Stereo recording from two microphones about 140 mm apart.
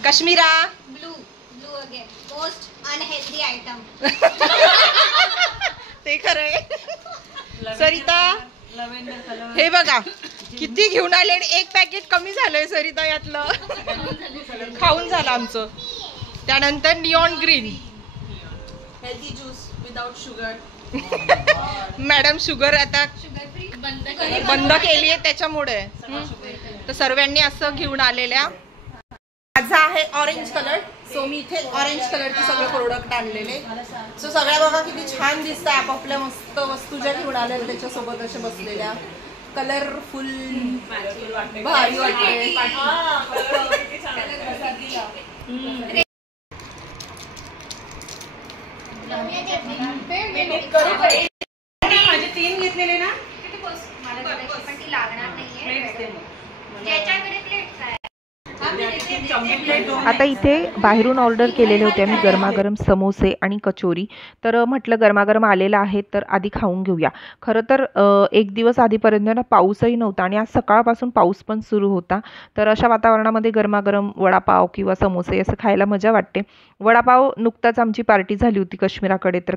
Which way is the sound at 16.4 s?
5° right (ahead or behind).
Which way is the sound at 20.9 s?
5° right (ahead or behind).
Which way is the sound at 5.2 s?
Centre (ahead or behind).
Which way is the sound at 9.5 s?
5° right (ahead or behind).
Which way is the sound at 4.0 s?
10° right (ahead or behind).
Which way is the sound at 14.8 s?
15° left (ahead or behind).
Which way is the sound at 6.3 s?
10° right (ahead or behind).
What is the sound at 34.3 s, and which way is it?
A woman's voice, centre (ahead or behind).